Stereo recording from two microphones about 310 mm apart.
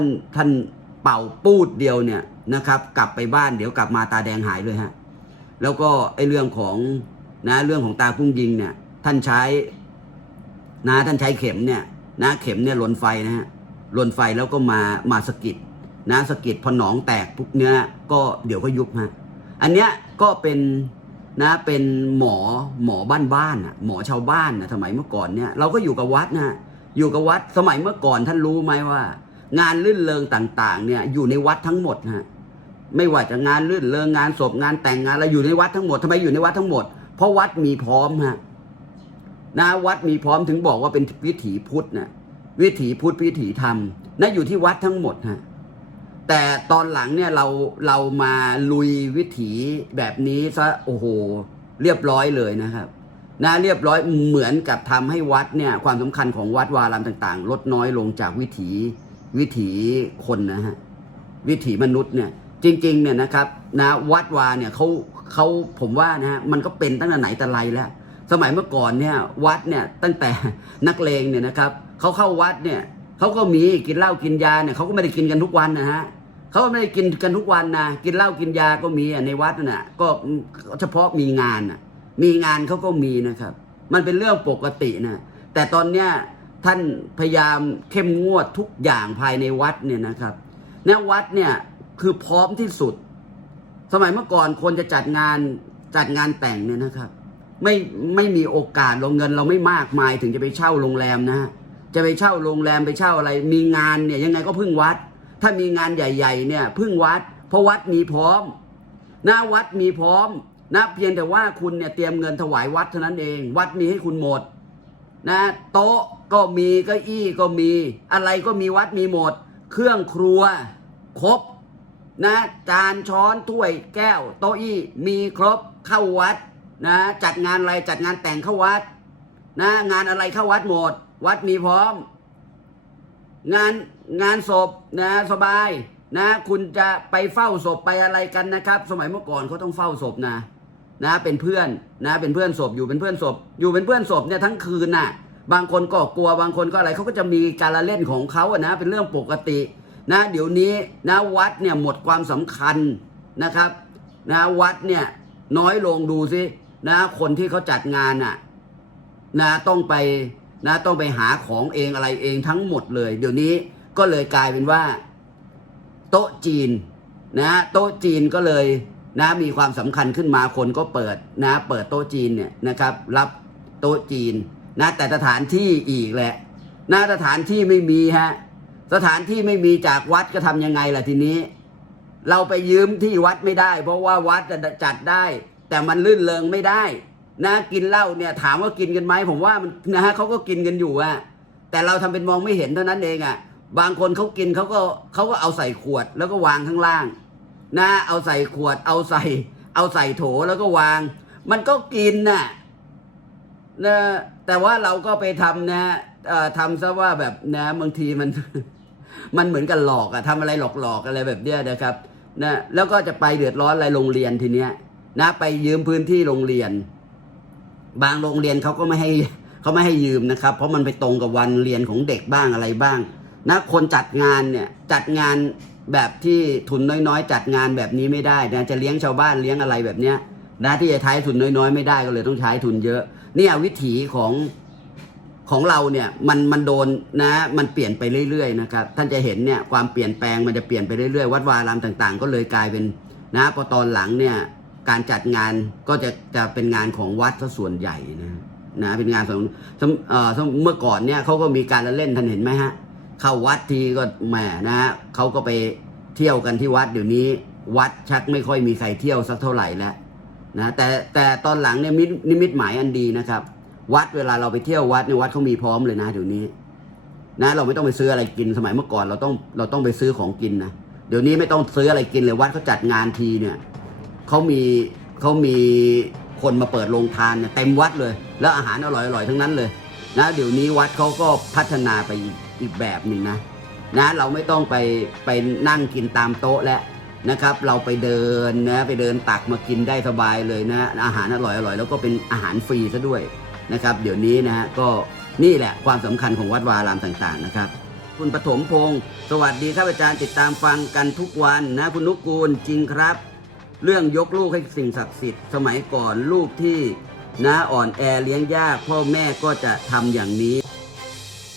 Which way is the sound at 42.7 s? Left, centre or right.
Right.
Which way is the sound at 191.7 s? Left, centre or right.
Right.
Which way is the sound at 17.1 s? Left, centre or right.
Right.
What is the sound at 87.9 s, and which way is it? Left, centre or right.
Speech, right.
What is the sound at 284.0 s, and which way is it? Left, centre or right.
A man's voice, right.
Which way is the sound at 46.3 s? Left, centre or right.
Right.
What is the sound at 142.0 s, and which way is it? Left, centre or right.
A man's voice, right.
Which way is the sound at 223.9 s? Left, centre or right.
Right.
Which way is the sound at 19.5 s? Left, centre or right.
Right.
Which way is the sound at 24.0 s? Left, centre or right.
Right.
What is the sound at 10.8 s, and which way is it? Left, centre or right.
Speech, right.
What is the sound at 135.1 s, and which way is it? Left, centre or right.
A man's voice, right.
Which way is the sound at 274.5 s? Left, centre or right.
Right.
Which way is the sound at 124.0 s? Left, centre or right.
Right.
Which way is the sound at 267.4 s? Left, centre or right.
Right.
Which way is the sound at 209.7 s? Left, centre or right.
Right.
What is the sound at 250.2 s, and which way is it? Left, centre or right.
Speech, right.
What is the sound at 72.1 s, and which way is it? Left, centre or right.
Speech, right.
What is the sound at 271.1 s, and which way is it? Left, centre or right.
A man's voice, right.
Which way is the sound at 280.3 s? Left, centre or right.
Centre.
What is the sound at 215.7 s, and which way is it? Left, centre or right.
Speech, right.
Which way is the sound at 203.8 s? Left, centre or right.
Right.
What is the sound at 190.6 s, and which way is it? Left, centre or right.
Speech, right.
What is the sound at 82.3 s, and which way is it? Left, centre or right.
Speech, right.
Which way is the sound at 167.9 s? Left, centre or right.
Right.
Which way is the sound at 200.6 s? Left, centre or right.
Right.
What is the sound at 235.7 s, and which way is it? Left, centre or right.
Speech, right.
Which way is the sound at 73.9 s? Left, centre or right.
Right.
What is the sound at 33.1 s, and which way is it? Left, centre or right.
Speech, right.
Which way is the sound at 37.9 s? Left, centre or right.
Centre.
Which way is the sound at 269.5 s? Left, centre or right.
Right.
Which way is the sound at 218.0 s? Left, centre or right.
Right.